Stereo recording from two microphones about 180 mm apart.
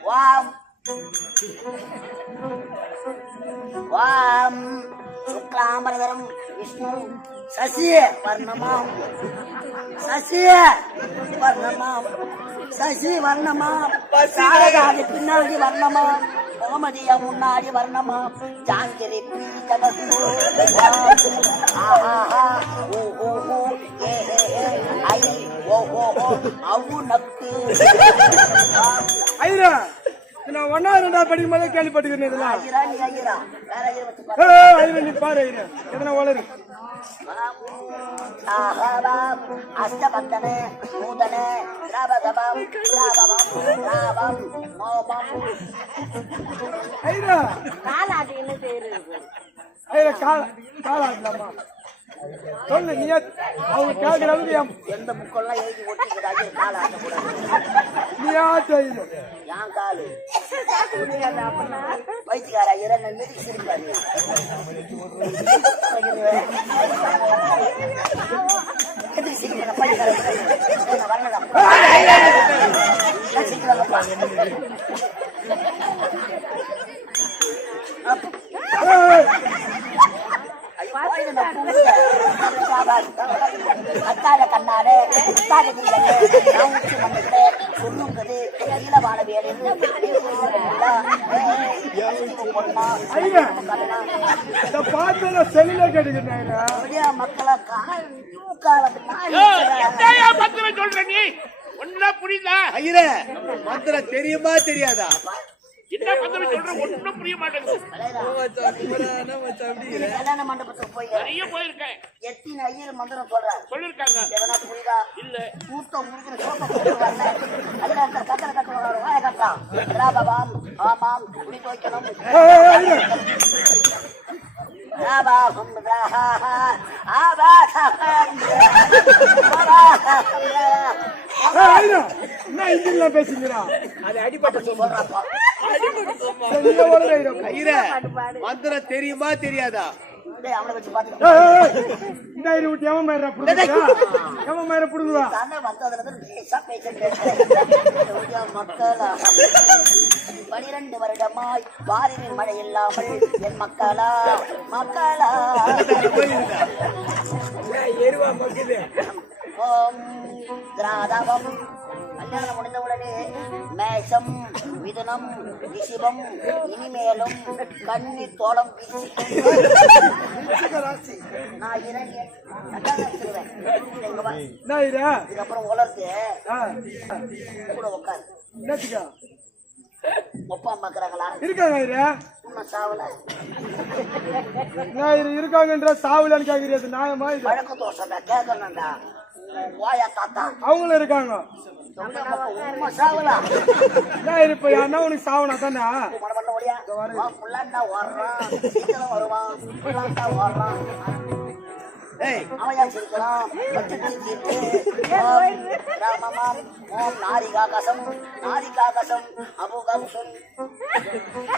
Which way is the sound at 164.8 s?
10° right (ahead or behind).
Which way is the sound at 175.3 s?
10° right (ahead or behind).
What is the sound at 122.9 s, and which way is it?
Speech, 40° left (ahead or behind).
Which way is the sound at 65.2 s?
50° left (ahead or behind).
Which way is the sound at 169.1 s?
40° left (ahead or behind).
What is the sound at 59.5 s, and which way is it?
Speech, 10° right (ahead or behind).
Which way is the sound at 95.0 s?
10° left (ahead or behind).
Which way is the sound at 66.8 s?
35° right (ahead or behind).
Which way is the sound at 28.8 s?
10° right (ahead or behind).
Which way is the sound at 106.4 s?
50° left (ahead or behind).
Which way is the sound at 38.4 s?
10° right (ahead or behind).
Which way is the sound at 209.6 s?
5° right (ahead or behind).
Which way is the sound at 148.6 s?
10° right (ahead or behind).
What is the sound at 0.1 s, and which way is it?
Music, 10° right (ahead or behind).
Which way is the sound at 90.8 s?
10° right (ahead or behind).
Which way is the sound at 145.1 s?
5° right (ahead or behind).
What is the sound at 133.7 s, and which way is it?
Speech, 45° left (ahead or behind).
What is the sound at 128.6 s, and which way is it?
Snicker, 55° left (ahead or behind).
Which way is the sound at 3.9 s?
10° right (ahead or behind).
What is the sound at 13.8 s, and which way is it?
Speech, 55° left (ahead or behind).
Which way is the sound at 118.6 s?
5° right (ahead or behind).